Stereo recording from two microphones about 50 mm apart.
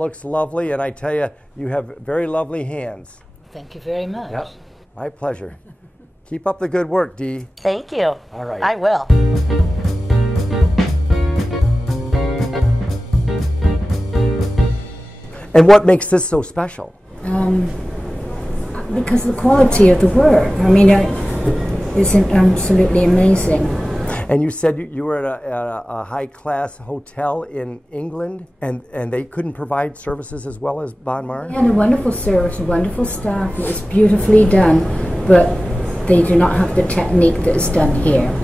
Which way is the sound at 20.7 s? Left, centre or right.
Centre.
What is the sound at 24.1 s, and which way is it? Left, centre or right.
Speech, left.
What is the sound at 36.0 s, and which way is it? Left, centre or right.
Speech, left.